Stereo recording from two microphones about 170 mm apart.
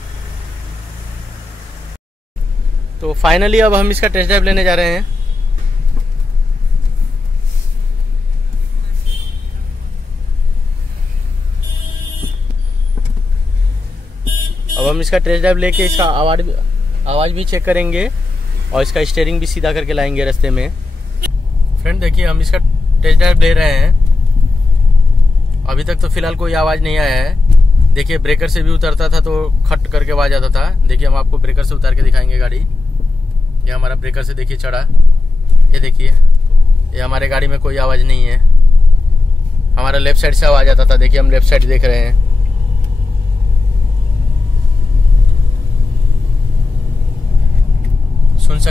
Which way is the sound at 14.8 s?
Centre (ahead or behind).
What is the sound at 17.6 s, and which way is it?
Speech, 10° right (ahead or behind).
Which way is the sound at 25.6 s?
Centre (ahead or behind).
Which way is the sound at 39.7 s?
Centre (ahead or behind).